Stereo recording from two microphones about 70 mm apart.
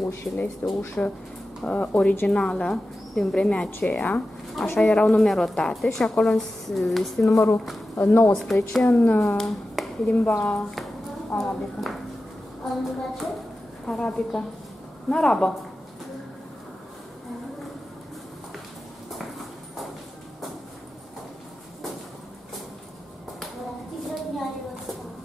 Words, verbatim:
ușile. Este o ușă uh, originală din vremea aceea. Așa erau numerotate și acolo este numărul nouăsprezece în uh, limba arabică. Arabică. În arabă.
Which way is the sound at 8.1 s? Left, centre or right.
Left.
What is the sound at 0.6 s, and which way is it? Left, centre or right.
Speech, left.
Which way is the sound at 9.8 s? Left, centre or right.
Centre.